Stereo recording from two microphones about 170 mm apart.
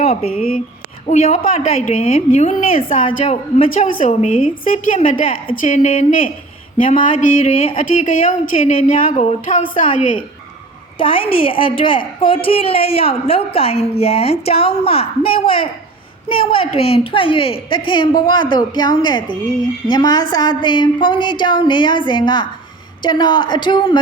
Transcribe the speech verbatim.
တော့ပေဥရောပတိုက်တွင်မြူးနစ်စာချုပ်မချုပ်ဆိုမီစစ်ဖြစ်မတတ်အခြေအနေနှင့်မြန်မာပြည်တွင်အထီးကယုံအခြေအနေများကိုထောက်ဆ၍တိုင်းပြည်အတွက်ကိုထီလက်ရောက်လောက်ကင်ရန်ကျောင်းမှနှိမ့်ဝက်နှိမ့်ဝက်တွင်ထွက်၍သခင်ဘဝသို့ပြောင်းခဲ့သည်မြမစာသင်ဘုန်းကြီးကျောင်းနေရစဉ်ကကျွန်တော်အထူး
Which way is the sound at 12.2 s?
30° left (ahead or behind).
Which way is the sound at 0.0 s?
40° left (ahead or behind).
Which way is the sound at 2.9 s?
30° left (ahead or behind).